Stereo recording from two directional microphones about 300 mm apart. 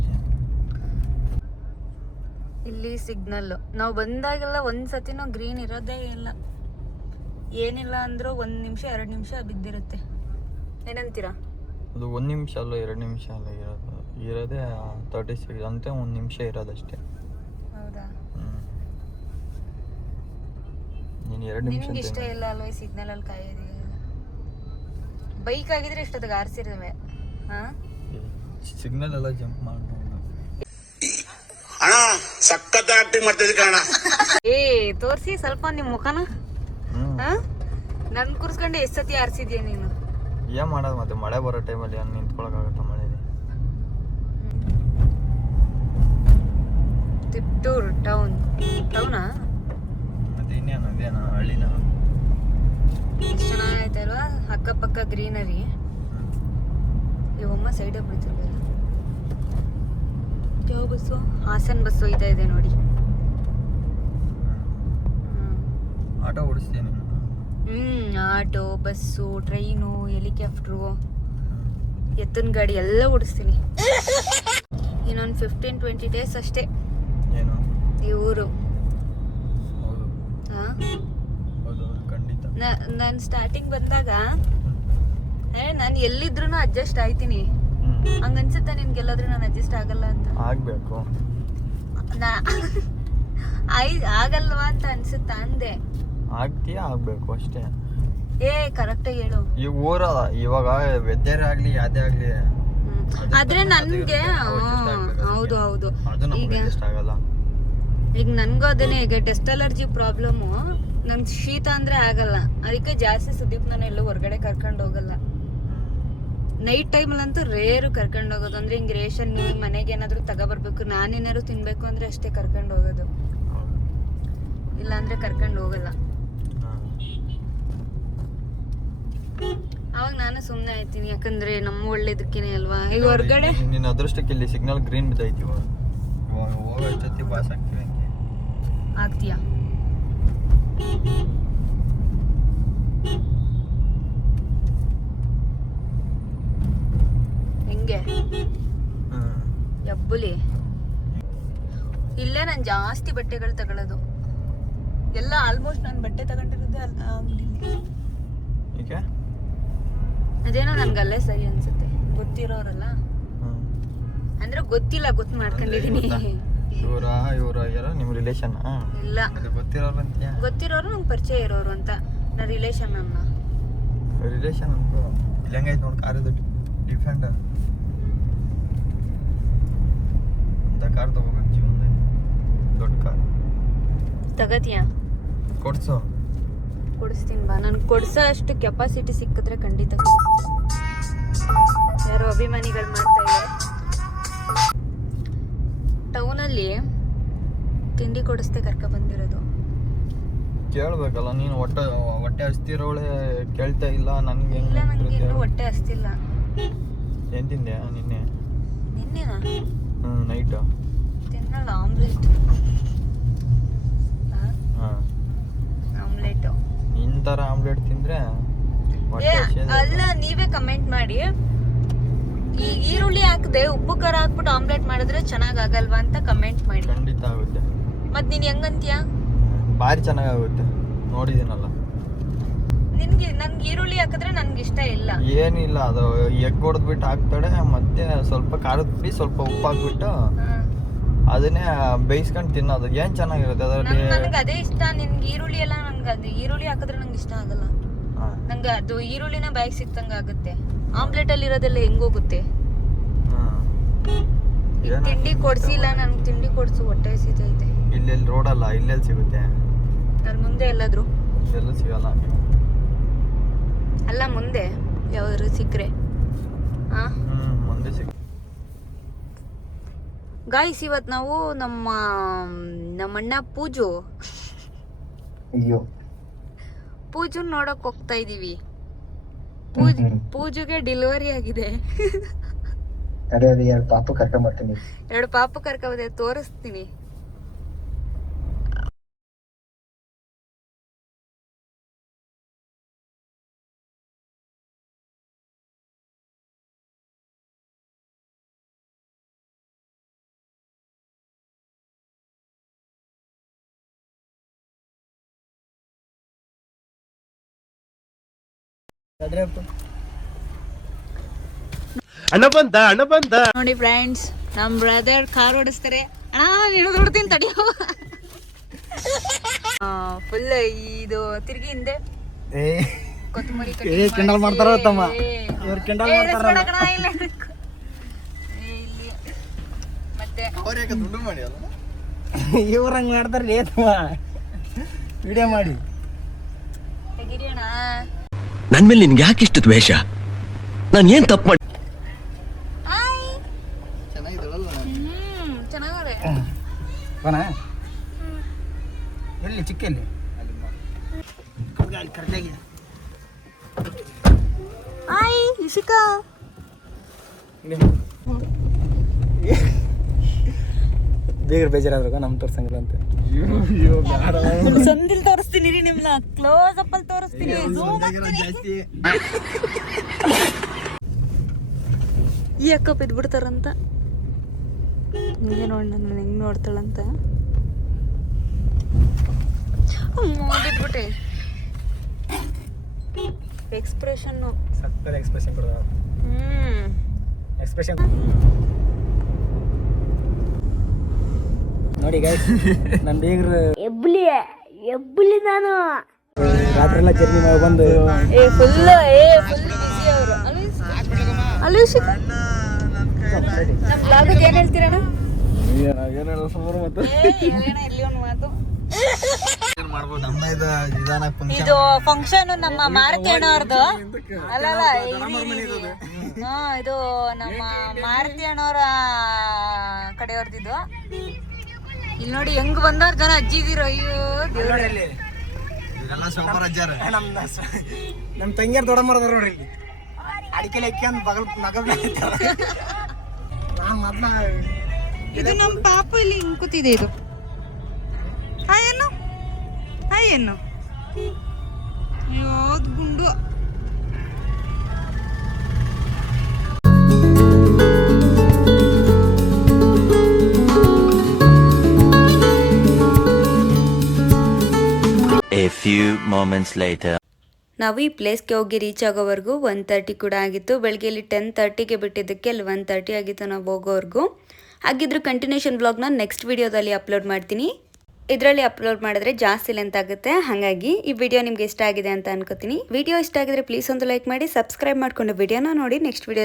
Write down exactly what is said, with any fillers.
ಇಲ್ಲಿ ಸಿಗ್ನಲ್ ನಾವು ಬಂದಾಗೆಲ್ಲ ಒಂದ್ಸತಿನೂ ಗ್ರೀನ್ ಇರೋದೇ ಇಲ್ಲ. ಏನಿಲ್ಲ ಅಂದ್ರೂ ಒಂದ್ ನಿಮಿಷ ಎರಡು ನಿಮಿಷ ಬಿದ್ದಿರುತ್ತೆ. ಏನಂತೀರಾ? ಅದು ಒಂದ್ ನಿಮಿಷ ಅಲ್ಲ ಎರಡು ನಿಮಿಷ ಅಲ್ಲ ಇರೋದು, ಇರೋದೇ ತರ್ಟಿ ಸಿಕ್ಸ್ ಅಂತ ಒಂದ್ ನಿಮಿಷ ಇರೋದಷ್ಟೇ. ಹೌದಾ? ನೀನು ಎರಡು ನಿಮಿಷ ನಿಮ್ಗೆ ಇಷ್ಟ ಇಲ್ಲ ಅಲ್ವಾ ಈ ಸಿಗ್ನಲ್ ಅಲ್ಲಿ ಕಾಯೋದು? ಬೈಕ್ ಆಗಿದ್ರೆ ಇಷ್ಟೊತ್ತಿಗೆ ಆರಿಸಿರುವೆ. ಹಾ, ಸಿಗ್ನಲ್ ಎಲ್ಲ ಜಂಪ್ ಮಾಡ್ಬೋದು. ಅಣ್ಣ ಸಕ್ಕತ್ತ ಆಕ್ಟಿಂಗ್ ಮಾಡ್ತಿದ್ದೆ ಕಣ. ಏ ತೋರ್ಸಿ ಸ್ವಲ್ಪ ನಿಮ್ ಮುಖನ. ನನ್ ಕೂರ್ಸ್ಕೊಂಡೆ ಎಷ್ಟ್ ಸತಿ ಆರಿಸಿದ್ಯಾ ನೀನು? ಏನ್ ಮಾಡೋದು ಮತ್ತೆ, ಮಳೆ ಬರೋ ಟೈಮಲ್ಲಿ ಏನ್ ನಿಂತ್ಕೊಳಕಾಗತ್ತ ಮಳೆ? ತಿಪ್ಟೂರ್ ಟೌನ್. ಟೌನಾ? ಮತ್ತೆ ಇನ್ನೇನು ಅದೇನಾ ಹಳ್ಳಿನ? ಎಷ್ಟು ಚೆನ್ನಾಗೈತಲ್ವಾ ಅಕ್ಕಪಕ್ಕ ಗ್ರೀನರಿ. ಇವಮ್ಮ ಸೈಡೇ ಬಿಡ್ತಿರ್ಬೇಕು. ಯಾವ ಬಸ್ಸು? ಹಾಸನ್ ಬಸ್ಸು ಹೋಯ್ತಾ ಇದೆ ನೋಡಿ. ಆಟೋ ಓಡಿಸ್ತೀನಿ. ಹ್ಮ್ ಆಟೋ, ಬಸ್ಸು, ಟ್ರೈನು, ಹೆಲಿಕಾಪ್ಟ್ರು, ಎತ್ತಿನ ಗಾಡಿ ಎಲ್ಲ ಓಡಿಸ್ತೀನಿ. ಇನ್ನೊಂದು ಫಿಫ್ಟೀನ್ ಟ್ವೆಂಟಿ ಡೇಸ್ ಅಷ್ಟೇ ಈ ಊರು. ನಾನು ಸ್ಟಾರ್ಟಿಂಗ್ ಬಂದಾಗ ನಾನು ಎಲ್ಲಿದ್ರು ಅಡ್ಜಸ್ಟ್ ಆಯ್ತೀನಿ. ಹಂಗನ್ಸುತ್ತಾ ನಿನ್ಗೆಲ್ಲಾದ್ರೂ ನಾನು ಅಡ್ಜಸ್ಟ್ ಆಗಲ್ಲ ಅಂತ? ಆಗ್ಬೇಕು ಆಗಲ್ವಾ ಅಂತ ಅನ್ಸುತ್ತಾ ಅಂದೆ. ಆಗ್ತೀಯ, ಆಗ್ಬೇಕು ಅಷ್ಟೇ. ಏ ಕರೆಕ್ಟಾಗಿ ಹೇಳು. ಈ ಊರ ಇವಾಗ ವೆದರ್ ಆಗ್ಲಿ ಯಾವ್ದೇ ಆಗ್ಲಿ ಆದ್ರೆ ನನ್ಗೆ ಹೌದು ಹೌದು ಈಗ ಈಗ ನನ್ಗೂ ಅದನ್ನೇ. ಈಗ ಡಸ್ಟ್ ಅಲರ್ಜಿ ಪ್ರಾಬ್ಲಮ್. ನನ್ ಶೀತ ಅಂದ್ರೆ ಆಗಲ್ಲ, ಅದಕ್ಕೆ ಜಾಸ್ತಿ ಸುದೀಪ್ ನಾನು ಎಲ್ಲೂ ಹೊರಗಡೆ ಕರ್ಕೊಂಡು ಹೋಗಲ್ಲ. ನೈಟ್ ಟೈಮಲ್ಲಂತೂ ರೇರು ಕರ್ಕೊಂಡು ಹೋಗೋದು. ಅಂದ್ರೆ ಹಿಂಗ್ ರೇಷನ್ ಮನೆಗೆ ಏನಾದ್ರು ತಗೋಬರ್ಬೇಕು, ನಾನೇನಾದ್ರು ತಿನ್ಬೇಕು ಅಂದ್ರೆ ಅಷ್ಟೇ ಕರ್ಕೊಂಡು ಹೋಗೋದು, ಇಲ್ಲ ಅಂದ್ರೆ ಕರ್ಕೊಂಡು ಹೋಗಲ್ಲ. ಅವಾಗ ನಾನು ಸುಮ್ನೆ ಆಯ್ತೀನಿ, ಯಾಕಂದ್ರೆ ನಮ್ಮ ಒಳ್ಳೇದಕ್ಕೇನೆ ಅಲ್ವಾ. ಈಗ ಹೊರಗಡೆ ನಿನ್ನ ಅದೃಷ್ಟಕ್ಕೆ ಇಲ್ಲಿ ಸಿಗ್ನಲ್ ಗ್ರೀನ್ ಬಿದ್ದೈತಿ. ಇವಾಗ ಹೋಗೋ ಜೊತೆ ಪಾಸ್ ಆಗ್ತೀವಿ. ಆಗ್ತೀಯಾ? ಹೆಂಗೆ ಯಬ್ಬುಲಿ? ಇಲ್ಲೇ ನಾನು ಜಾಸ್ತಿ ಬಟ್ಟೆಗಳು ತಗೊಳ್ಳೋದು. ಎಲ್ಲ ಆಲ್ಮೋಸ್ಟ್ ನಾನು ಬಟ್ಟೆ ತಗೊಂಡಿರೋದೇ ಅಲ್ಲ ಅಂಗಡಿಲಿ. ಅದೇನೋ ನನ್ಗಲ್ಲೇ ಸರಿ ಅನ್ಸುತ್ತೆ, ಗೊತ್ತಿರೋರಲ್ಲ. ಅಂದ್ರೆ ಗೊತ್ತಿಲ್ಲ, ಗೊತ್ತು ಮಾಡ್ಕೊಂಡಿದೀನಿ. ಇವರ ಇವರ ಯಾರ ನಿಮ್ಮ ರಿಲೇಷನ್? ಇಲ್ಲ, ಗೊತ್ತಿರೋರು ಅಂತ. ಗೊತ್ತಿರೋರು ನಂಗೆ ಪರಿಚಯ ಇರೋರು ಅಂತ. ನಾ ರಿಲೇಷನ್ ಅನ್ನ ರಿಲೇಷನ್ ಅನ್ಕೋ. ಇಲ್ಲಿ ಹೆಂಗೈತೆ ನೋಡಿ ಕಾರ್, ಇದು ಡಿಫೆಂಡರ್ ಅಂತ ಕಾರ್ ತಗೋಬೇಕು ಜೀವನದಲ್ಲಿ. ದೊಡ್ಡ ಕಾರ್ ತಗತಿಯಾ? ಕೊಡ್ಸು. ಕೊಡಿಸ್ತೀನಿ ಬಾ. ನನ್ಗೆ ಕೊಡ್ಸೋ ಅಷ್ಟು ಕೆಪಾಸಿಟಿ ಸಿಕ್ಕಿದ್ರೆ ಖಂಡಿತ ಕೊಡಿಸ್ತೀನಿ. ಯಾರೋ ಅಭಿಮಾನಿಗಳು ಮಾಡ್ತಾ ಇದ್ದಾರೆ. ಟೌನಲ್ಲಿ ತಿಂಡಿ ಕೊಡಿಸ್ದೆ ಕರ್ಕ ಬಂದಿರೋದು. ಕೇಳ್ಬೇಕಲ್ಲ ನೀನು. ಹೊಟ್ಟೆ ಹೊಟ್ಟೆ ಹಸ್ತಿರೋಳೆ ಕೇಳ್ತಾ ಇಲ್ಲ ನನಗೆ. ಇಲ್ಲ, ನನಗೆ ಇನ್ನೂ ಹೊಟ್ಟೆ ಹಸ್ತಿಲ್ಲ. ಏನ್ ತಿಂದೆ ನಿನ್ನೆ? ನಿನ್ನೆನಾ? ಹ್ಞೂ ನೈಟ್ ತಿನ್ನಲ್ಲ. ಆಮ್ಲೆಟ್. ಹಾಂ ಆಮ್ಲೆಟ್. ಇಂತರ ಆಮ್ಲೆಟ್ ತಿಂದ್ರೆ ಅಲ್ಲ, ನೀವೇ ಕಮೆಂಟ್ ಮಾಡಿ. ಈ ಈರುಳ್ಳಿ ಹಾಕದೆ ಉಪ್ಪು ಖಾರ ಹಾಕ್ಬಿಟ್ಟು ಆಮ್ಲೆಟ್ ಮಾಡಿದ್ರೆ ಚೆನ್ನಾಗ್ ಆಗಲ್ವಾ ಅಂತ ಕಮೆಂಟ್ ಮಾಡಿ. ಖಂಡಿತ ಆಗುತ್ತೆ. ಮತ್ ನೀನ್ ಹೆಂಗಂತೀಯ? ಬಾರಿ ಚೆನ್ನಾಗುತ್ತೆ, ನೋಡಿದೀನಲ್ಲ. ನಿನ್ಗೆ ನನ್ಗೆ ಈರುಳ್ಳಿ ಹಾಕಿದ್ರೆ ನನ್ಗೆ ಇಷ್ಟ ಇಲ್ಲ. ಏನಿಲ್ಲ, ಅದು ಎಗ್ ಹೊಡೆದ್ಬಿಟ್ಟು ಹಾಕ್ತಾಳೆ, ಮತ್ತೆ ಸ್ವಲ್ಪ ಖಾರದ ಪುಡಿ, ಸ್ವಲ್ಪ ಉಪ್ಪು ಹಾಕ್ಬಿಟ್ಟು ಅದನ್ನೇ ಬೇಯಿಸ್ಕೊಂಡು ತಿನ್ನೋದು. ಏನ್ ಚೆನ್ನಾಗಿರುತ್ತೆ ಅದರಲ್ಲಿ. ನನಗೆ ಅದೇ ಇಷ್ಟ. ನಿನ್ಗೆ ಈರುಳ್ಳಿ ಎಲ್ಲ ನನ್ಗೆ ಅದು ಈರುಳ್ಳಿ ಹಾಕಿದ್ರೆ ನಂಗೆ ಇಷ್ಟ ಆಗಲ್ಲ. ನಂಗೆ ಅದು ಈರುಳ್ಳಿನ ಬಾಯಿಗೆ ಸಿಗ್ತದೆ. ಆಗುತ್ತೆ. ಆಮ್ಲೆಟ್ ಅಲ್ಲಿ ಇರೋದೆಲ್ಲ ಹೆಂಗೋಗುತ್ತೆ? ತಿಂಡಿ ಕೊಡ್ಸಿಲ್ಲ, ನನ್ಗೆ ತಿಂಡಿ ಕೊಡ್ಸು, ಹೊಟ್ಟೆ ಹಸಿತೈತೆ. ಇಲ್ಲೆಲ್ಲಿ ರೋಡ್ ಅಲ್ಲ, ಇಲ್ಲೆಲ್ಲಿ ಸಿಗುತ್ತೆ? ಅಲ್ಲಿ ಮುಂದೆ ಎಲ್ಲಾದ್ರು ಎಲ್ಲೂ ಸಿಗಲ್ಲ. ಅಲ್ಲ ಮುಂದೆ ಯಾವ್ದಾದ್ರು ಸಿಕ್ಕರೆ ಆ ಮುಂದೆ ಸಿಕ್ಕ. ಗಾಯ್ಸ್ ಇವತ್ತು ನಾವು ನಮ್ಮ ನಮ್ಮಣ್ಣ ಪೂಜು ಅಯ್ಯೋ ಪೂಜು ನೋಡಕ್ ಹೋಗ್ತಾ ಇದೀವಿ. ಪೂಜ್ ಪೂಜುಗೆ ಡೆಲಿವರಿ ಆಗಿದೆ. ಎರಡು ಪಾಪು ಕರ್ಕೊಂಡ್ ಬರ್ತೀನಿ. ಎರಡು ಪಾಪು ಕರ್ಕೊಂಡ್ ತೋರಿಸ್ತೀನಿ. ಅಣ್ಣ ಬಂದ ಅಣ್ಣ ಬಂದ ನೋಡಿ ಫ್ರೆಂಡ್ಸ್, ನಮ್ ಬ್ರದರ್ ಕಾರ್ ಓಡಿಸ್ತಾರೆ. ಅಣ್ಣ ನೀನು ನೋಡ್ತೀನಿ ತಡಿಯೋ. ಫುಲ್ ಇದು ತಿರ್ಗಿ ಹಿಂದೆ ಕೊತ್ತಂಬರಿ ಕೆಂಡಲ್ ಮಾಡ್ತಾರ ತಮ್ಮ, ಇವ್ರು ಕೆಂಡಲ್ ಮಾಡ್ತಾರ ಮತ್ತೆ ಇವ್ರ ಹಂಗ್ ಮಾಡ್ತಾರ ವಿಡಿಯೋ ಮಾಡಿ ತೆಗಿರಿಯಣ್ಣ. ನನ್ ಮೇಲೆ ನಿನ್ಗೆ ಯಾಕೆ ಇಷ್ಟ ದ್ವೇಷ? ನಾನು ಏನ್ ತಪ್ಪು ಮಾಡಿ? ಎಲ್ಲಿ ಚಿಕ್ಕಲ್ಲಿ ಹಾಯ್ ಇಶಿಕಾ. ಬೇಗ ಬೇಜಾರಾದ್ರಾಗ ನಮ್ ತೋರ್ಸಂಗಿಲ್ಲ ಅಂತ ಸಂದಿಲ್ ತೋರಿಸ್ತೀನಿ ರೀ, ನಿಮ್ನ ಕ್ಲೋಸ್ ಅಪ್ ಅಲ್ಲಿ ತೋರಿಸ್ತೀನಿ. ಈ ಅಕ್ಕ ಬಿದ್ಬಿಡ್ತಾರಂತ ನೋಡ್ ನನ್ನ ಹೆಂಗ್ ನೋಡ್ತಾಳಂತ. ಬಿದ್ಬಿಟ್ಟೆ ಎಕ್ಸ್ಪ್ರೆಷನ್ ಸಕ್ಕರೆ ಎಕ್ಸ್ಪ್ರೆಷನ್ ಕೊಡ. ಹ್ಮ್ ಎಕ್ಸ್ಪ್ರೆಷನ್ ನೋಡಿ ಗೈಸ್, ನನ್ನ ಬೇಗ್ರ ಎಬ್ಲಿ ಎಬ್ಲಿ ನಾನು ರಾತ್ರಿ ಎಲ್ಲ ಜರ್ನಿ ಮಾಡಿ ಬಂದು ಏ ಫುಲ್ ಏ ಫುಲ್ ಬಿಸಿ ಅವರು. ಅಲೀಶ್ ನಮ್ಮ ಬ್ಲಾಗ್ ಏನ್ ಹೇಳ್ತೀರಣ್ಣ? ಏನ ಏನ ಸುಮಾರು ಮತ್ತೆ ಏನ ಇಲ್ಲಿ ಒಂದು ಮಾತು ಏನ್ ಮಾಡ್ಬೋದು. ನಮ್ಮ ಇದು ನಿಧಾನ ಫಂಕ್ಷನ್, ಇದು ಫಂಕ್ಷನ್ ನಮ್ಮ ಮಾರುತೇಣ ಅವರದು ಅಲ್ಲ ಅಲ್ಲ ಹಾ ಇದು ನಮ್ಮ ಮಾರುತಿ ಅಣ್ಣವರ ಕಡೆಯವ್ರದ್ದು. ಇಲ್ಲಿ ನೋಡಿ ಹೆಂಗ್ ಬಂದಾರ ಜನ ಅಜ್ಜಿದಿರೋ. ಅಯ್ಯೋ ದೇವ್ರಲ್ಲಿ ನಮ್ ತಂಗಿಯರ್ ದೊಡ್ಡ ಮರದಾರ ನೋಡ್ರಿ. ಇಲ್ಲಿ ಅಡಿಕೆ ಲೆಕ್ಕ ಬಗಲ್ ನಗಲ್ ಮೊದ್ಲ ಇದು ನಮ್ ಪಾಪ ಇಲ್ಲಿ ಹಿಂಗ್ ಕೂತಿದೆ. ಇದು ಹಾಯ್ ಏನು ಹಾಯ್ ಏನು ಯಾವ್ದು ಗುಂಡು. A few moments later. ನಾವು ಈ ಪ್ಲೇಸ್ಗೆ ಹೋಗಿ ರೀಚ್ ಆಗೋವರೆಗೂ ಒನ್ ತರ್ಟಿ ಕೂಡ ಆಗಿತ್ತು. ಬೆಳಗ್ಗೆಯಲ್ಲಿ ಟೆನ್ ತರ್ಟಿಗೆ ಬಿಟ್ಟಿದ್ದಕ್ಕೆ ಅಲ್ಲಿ ಒನ್ ತರ್ಟಿ ಆಗಿತ್ತು ನಾವು ಹೋಗೋವರೆಗೂ. ಹಾಗಿದ್ರು ಕಂಟಿನ್ಯೂಷನ್ ವ್ಲಾಗ್ನ ನೆಕ್ಸ್ಟ್ ವಿಡಿಯೋದಲ್ಲಿ ಅಪ್ಲೋಡ್ ಮಾಡ್ತೀನಿ. ಇದರಲ್ಲಿ ಅಪ್ಲೋಡ್ ಮಾಡಿದ್ರೆ ಜಾಸ್ತಿ ಲೆಂತ್ ಆಗುತ್ತೆ, ಹಾಗಾಗಿ ಈ ವಿಡಿಯೋ ನಿಮ್ಗೆ ಇಷ್ಟ ಆಗಿದೆ ಅಂತ ಅನ್ಕೋತೀನಿ. ವಿಡಿಯೋ ಇಷ್ಟ ಆಗಿದ್ರೆ ಪ್ಲೀಸ್ ಒಂದು ಲೈಕ್ ಮಾಡಿ, ಸಬ್ಸ್ಕ್ರೈಬ್ ಮಾಡ್ಕೊಂಡು ವಿಡಿಯೋನ ನೋಡಿ ನೆಕ್ಸ್ಟ್ ವಿಡಿಯೋ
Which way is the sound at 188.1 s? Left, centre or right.
Centre.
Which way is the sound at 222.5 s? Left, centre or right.
Centre.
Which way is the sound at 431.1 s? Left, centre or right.
Centre.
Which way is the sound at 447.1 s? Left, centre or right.
Centre.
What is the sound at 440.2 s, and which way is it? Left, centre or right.
Speech, left.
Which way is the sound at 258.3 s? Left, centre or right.
Centre.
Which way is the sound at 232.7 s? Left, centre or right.
Centre.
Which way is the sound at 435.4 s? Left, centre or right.
Left.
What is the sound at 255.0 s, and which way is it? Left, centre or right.
Speech, centre.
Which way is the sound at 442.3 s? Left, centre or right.
Left.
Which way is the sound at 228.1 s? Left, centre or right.
Centre.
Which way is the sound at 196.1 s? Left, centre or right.
Centre.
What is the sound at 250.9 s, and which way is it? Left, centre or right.
Speech, centre.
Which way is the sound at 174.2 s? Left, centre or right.
Centre.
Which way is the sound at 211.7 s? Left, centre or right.
Centre.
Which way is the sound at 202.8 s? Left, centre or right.
Centre.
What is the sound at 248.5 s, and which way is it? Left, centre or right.
Speech, centre.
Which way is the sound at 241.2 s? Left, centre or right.
Centre.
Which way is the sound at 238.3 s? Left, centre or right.
Centre.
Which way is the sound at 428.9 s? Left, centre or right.
Centre.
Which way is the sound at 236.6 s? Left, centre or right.
Centre.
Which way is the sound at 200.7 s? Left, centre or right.
Centre.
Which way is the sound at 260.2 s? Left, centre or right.
Centre.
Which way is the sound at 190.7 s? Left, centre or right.
Centre.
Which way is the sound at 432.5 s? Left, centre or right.
Centre.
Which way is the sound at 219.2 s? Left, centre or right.
Centre.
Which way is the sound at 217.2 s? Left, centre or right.
Centre.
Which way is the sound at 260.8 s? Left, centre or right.
Centre.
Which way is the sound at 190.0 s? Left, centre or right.
Centre.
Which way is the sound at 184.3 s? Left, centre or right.
Right.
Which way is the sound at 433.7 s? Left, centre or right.
Right.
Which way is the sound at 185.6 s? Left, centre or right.
Centre.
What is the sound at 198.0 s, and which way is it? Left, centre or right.
Speech, centre.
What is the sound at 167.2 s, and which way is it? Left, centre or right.
Speech, centre.